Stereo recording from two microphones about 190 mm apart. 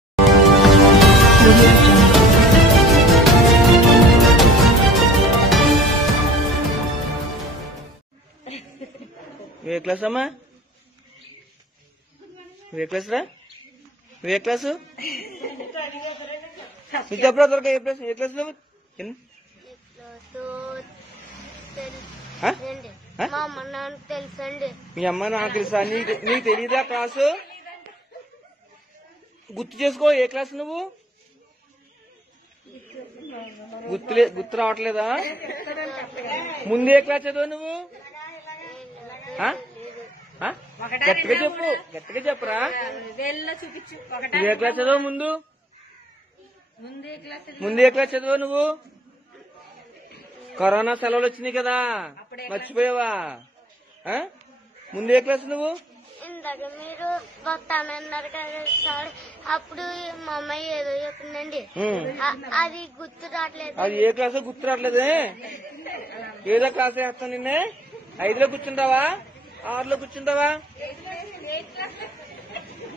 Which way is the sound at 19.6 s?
5° right (ahead or behind).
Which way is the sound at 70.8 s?
60° left (ahead or behind).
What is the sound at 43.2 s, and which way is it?
A woman's voice, 45° left (ahead or behind).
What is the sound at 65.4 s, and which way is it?
Speech, 45° left (ahead or behind).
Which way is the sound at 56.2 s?
10° left (ahead or behind).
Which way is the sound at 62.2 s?
5° left (ahead or behind).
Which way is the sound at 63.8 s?
10° right (ahead or behind).